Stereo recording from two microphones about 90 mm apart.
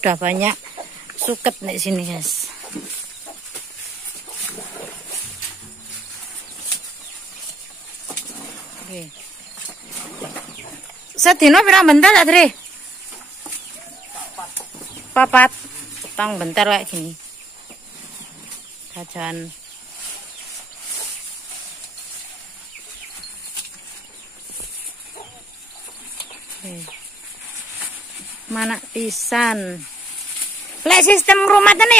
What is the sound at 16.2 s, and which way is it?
Speech, 15° left (ahead or behind).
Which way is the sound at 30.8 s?
5° left (ahead or behind).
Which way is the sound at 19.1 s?
15° right (ahead or behind).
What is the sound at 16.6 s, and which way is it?
Speech, centre (ahead or behind).